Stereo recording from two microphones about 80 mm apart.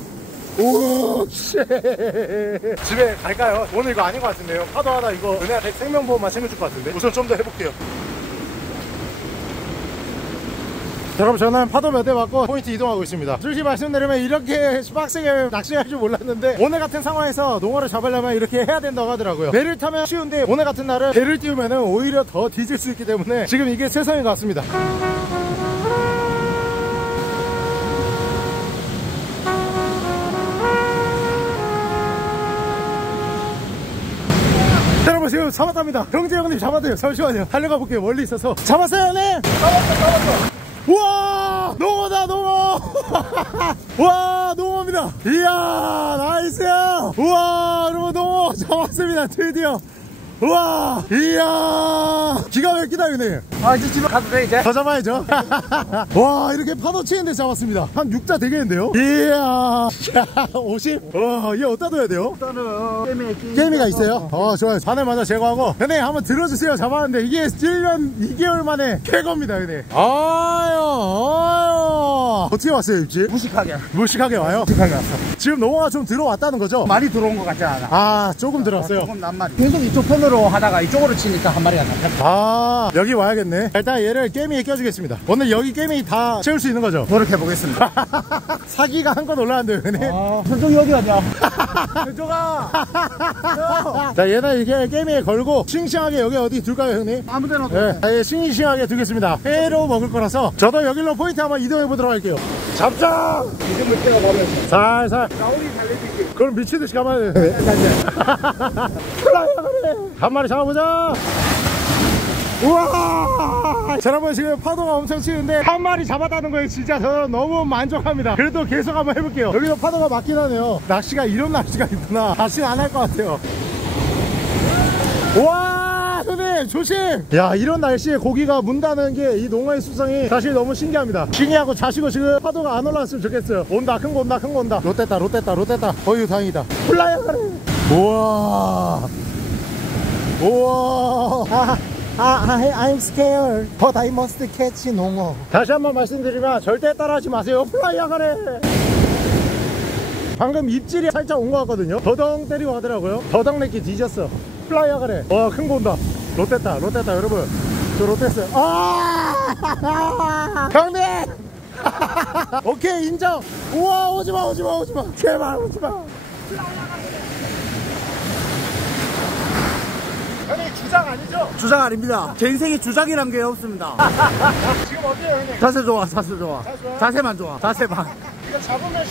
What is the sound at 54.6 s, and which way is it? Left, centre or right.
Speech, centre.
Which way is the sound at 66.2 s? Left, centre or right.
Left.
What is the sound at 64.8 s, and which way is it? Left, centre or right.
Speech, centre.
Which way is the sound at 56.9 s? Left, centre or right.
Left.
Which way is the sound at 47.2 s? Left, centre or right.
Centre.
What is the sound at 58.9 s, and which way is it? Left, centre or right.
A man's voice, centre.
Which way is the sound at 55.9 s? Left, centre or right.
Left.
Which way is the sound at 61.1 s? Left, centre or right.
Centre.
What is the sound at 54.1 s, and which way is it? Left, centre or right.
Speech, centre.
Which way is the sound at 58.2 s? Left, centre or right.
Left.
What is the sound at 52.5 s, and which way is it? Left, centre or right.
Speech, right.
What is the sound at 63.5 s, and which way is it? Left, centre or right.
Speech, left.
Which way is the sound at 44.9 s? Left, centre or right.
Right.